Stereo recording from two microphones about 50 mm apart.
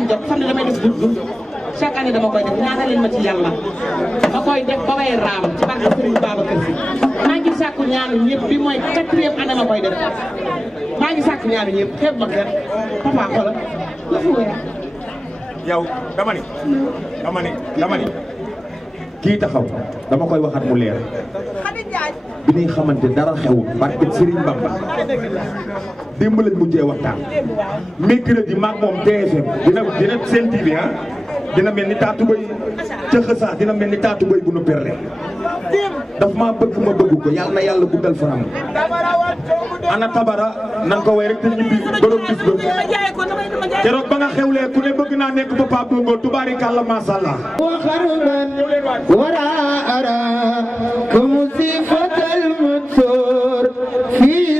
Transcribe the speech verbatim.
jox xam ne damay def gudd chaque année dama koy def ñaata leen ma ci yàlla ma koy def ba may raam ci barke Serigne Babacar Sy maa ngi sàkku ñaanu ñëpp bi mooy quatrième année ma koy def maa ngi sàkku ñaanu ñëpp xeeb ma kenn papa xoolal la fu wér yow dama ni dama ni dama ni kii taxaw dama koy waxaat mu leer bi ñuy xamante dara xewul barke Serigne Bamba démb lañ mujjee waxtaan mercredi maag moom T F M dina dina Sen T V ah dina mel ni taatu bay ca xësaa dina mel ni taatu bay bu nu perle daf maa bëgg ma bëgg ko yàlla na yàlla guddal faram ana tabara nan ko way rek te ñibbi borom bis ba keroog ba nga xewlee ku ne bëgg naa nekk Papa Bongo tubaarikàlla masha Allah wara ara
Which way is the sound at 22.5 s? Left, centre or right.
Centre.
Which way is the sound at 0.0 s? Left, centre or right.
Centre.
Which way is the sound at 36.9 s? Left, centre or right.
Centre.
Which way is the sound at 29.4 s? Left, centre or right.
Centre.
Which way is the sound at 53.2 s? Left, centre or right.
Right.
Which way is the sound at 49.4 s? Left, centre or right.
Left.